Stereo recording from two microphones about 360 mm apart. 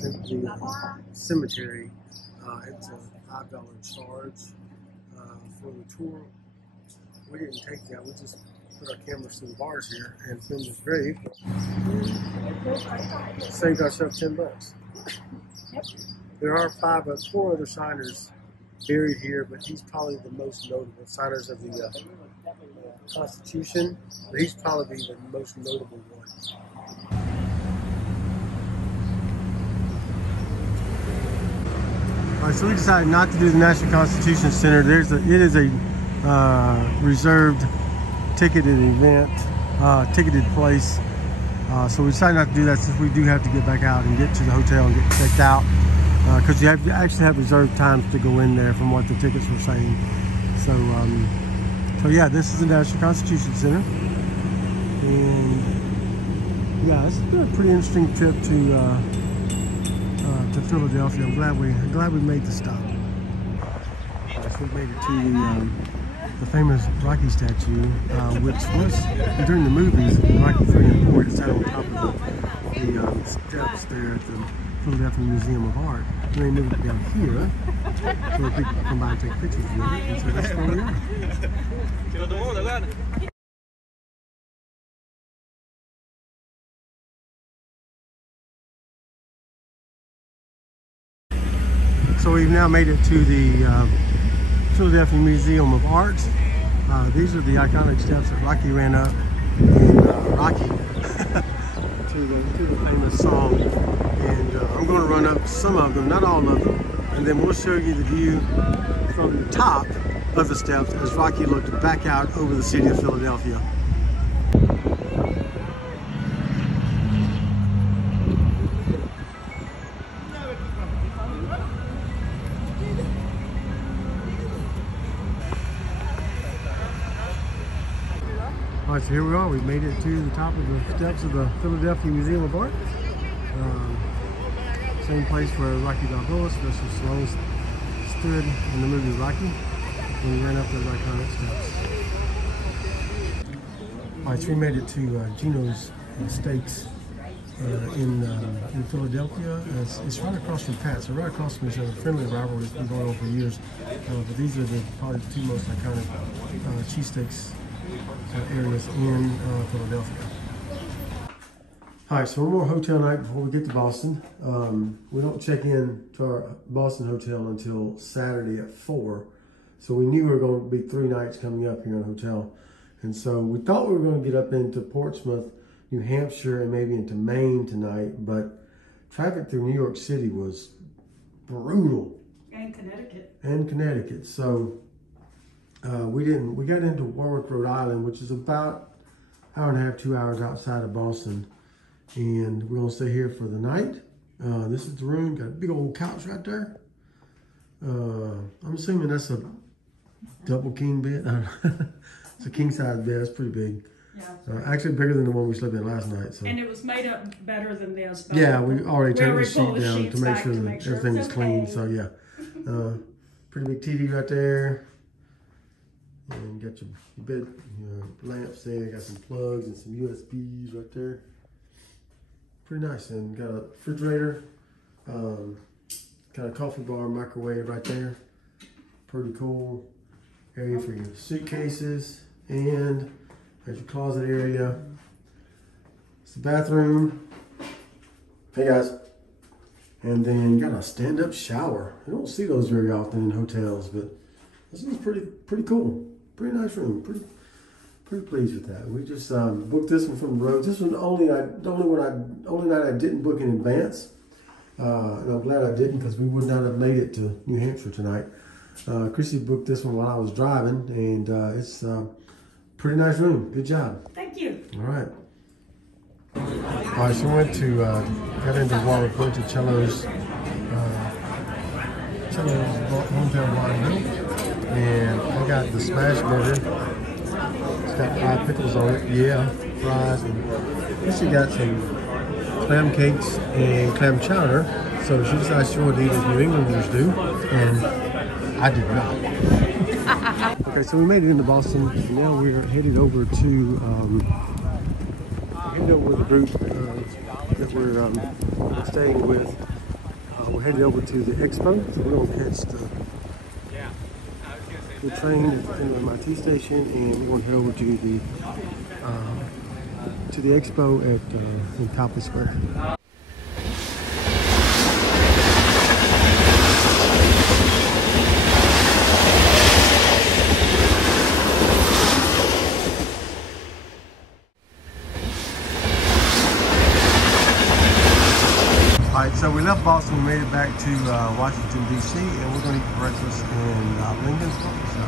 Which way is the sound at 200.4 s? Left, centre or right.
Centre.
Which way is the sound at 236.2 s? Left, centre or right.
Centre.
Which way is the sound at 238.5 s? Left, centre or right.
Centre.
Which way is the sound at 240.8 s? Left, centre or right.
Centre.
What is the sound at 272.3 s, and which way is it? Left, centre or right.
Speech, centre.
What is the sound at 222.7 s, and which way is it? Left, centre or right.
Speech, centre.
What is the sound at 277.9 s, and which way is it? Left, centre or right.
Speech, centre.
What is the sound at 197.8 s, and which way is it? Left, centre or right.
Speech, centre.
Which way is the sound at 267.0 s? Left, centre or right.
Centre.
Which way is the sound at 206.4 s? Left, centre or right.
Centre.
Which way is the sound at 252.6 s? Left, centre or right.
Centre.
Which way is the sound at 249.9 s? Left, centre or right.
Centre.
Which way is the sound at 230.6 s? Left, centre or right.
Centre.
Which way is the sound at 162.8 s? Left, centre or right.
Right.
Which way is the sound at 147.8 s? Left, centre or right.
Centre.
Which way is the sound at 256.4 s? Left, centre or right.
Centre.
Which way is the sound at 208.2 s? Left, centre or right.
Centre.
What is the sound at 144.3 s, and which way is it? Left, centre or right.
Speech, centre.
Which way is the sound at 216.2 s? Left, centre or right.
Centre.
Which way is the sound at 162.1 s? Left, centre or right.
Centre.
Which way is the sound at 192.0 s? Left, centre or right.
Centre.